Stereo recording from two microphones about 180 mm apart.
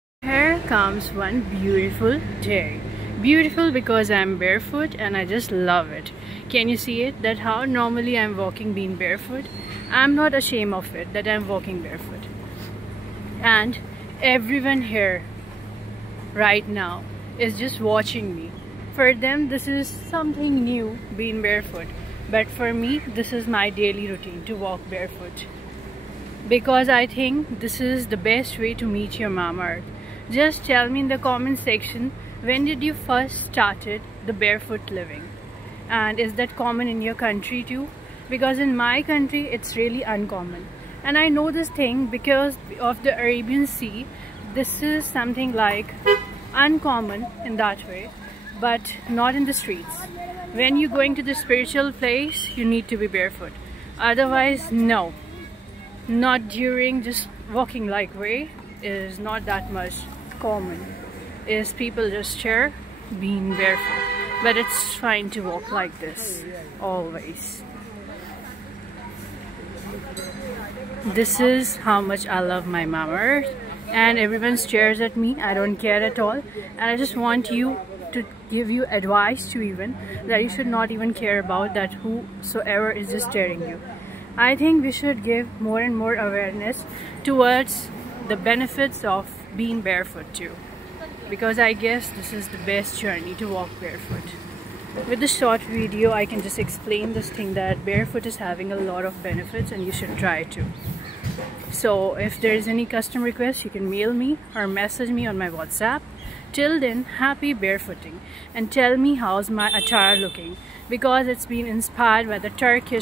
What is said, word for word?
Here comes one beautiful day. Beautiful because I'm barefoot and I just love it. Can you see it? That how normally I'm walking being barefoot. I'm not ashamed of it that I'm walking barefoot. And everyone here right now is just watching me. For them this is something new being barefoot. But for me this is my daily routine to walk barefoot. Because I think this is the best way to meet your Mama Earth. Just tell me in the comment section, when did you first started the barefoot living? And is that common in your country too? Because in my country it's really uncommon. And I know this thing because of the Arabian Sea. This is something like uncommon in that way, but not in the streets. When you're going to the spiritual place, you need to be barefoot. Otherwise, no. Not during just walking like way is not that much common. Is people just share being barefoot, but it's fine to walk like this always. This is how much I love my Mama Earth, and everyone stares at me. I don't care at all, and I just want you to give you advice to even that you should not even care about that whosoever is just staring you. I think we should give more and more awareness towards the benefits of being barefoot too, because I guess this is the best journey to walk barefoot. With this short video I can just explain this thing that barefoot is having a lot of benefits and you should try to. So if there is any custom request, you can mail me or message me on my WhatsApp. Till then, happy barefooting and tell me how's my attire looking, because it's been inspired by the Turkish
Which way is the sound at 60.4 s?
15° left (ahead or behind).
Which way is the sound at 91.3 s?
Centre (ahead or behind).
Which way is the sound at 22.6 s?
5° left (ahead or behind).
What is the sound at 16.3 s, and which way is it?
A woman's voice, centre (ahead or behind).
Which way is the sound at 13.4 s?
10° left (ahead or behind).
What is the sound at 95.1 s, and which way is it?
Speech, centre (ahead or behind).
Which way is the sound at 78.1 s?
15° left (ahead or behind).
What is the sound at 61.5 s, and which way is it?
Speech, 5° left (ahead or behind).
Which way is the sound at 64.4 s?
Centre (ahead or behind).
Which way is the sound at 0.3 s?
5° right (ahead or behind).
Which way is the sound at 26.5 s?
Centre (ahead or behind).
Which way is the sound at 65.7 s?
10° left (ahead or behind).